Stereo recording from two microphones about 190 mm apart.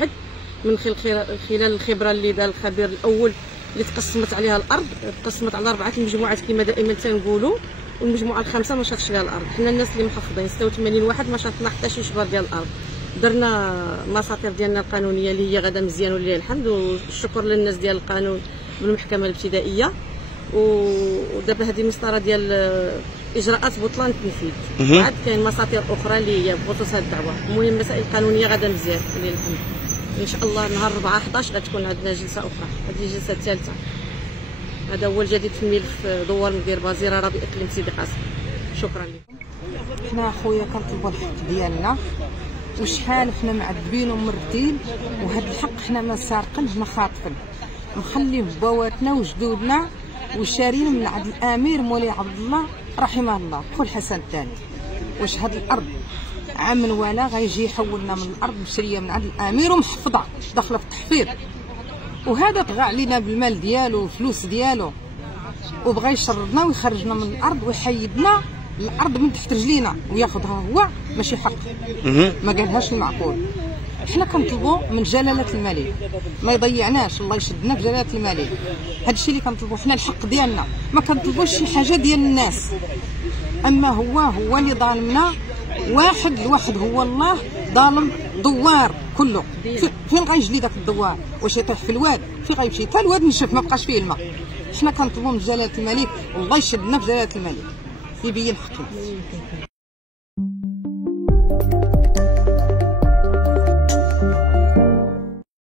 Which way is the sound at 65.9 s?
25° left (ahead or behind).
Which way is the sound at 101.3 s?
Centre (ahead or behind).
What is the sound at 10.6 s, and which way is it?
Speech, 25° left (ahead or behind).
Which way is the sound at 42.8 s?
30° left (ahead or behind).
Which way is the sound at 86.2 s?
35° left (ahead or behind).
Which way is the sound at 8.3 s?
25° left (ahead or behind).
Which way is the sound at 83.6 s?
30° left (ahead or behind).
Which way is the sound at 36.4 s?
25° left (ahead or behind).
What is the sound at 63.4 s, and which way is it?
Speech, 30° left (ahead or behind).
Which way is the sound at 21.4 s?
25° left (ahead or behind).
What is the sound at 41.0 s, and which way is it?
Speech, 35° left (ahead or behind).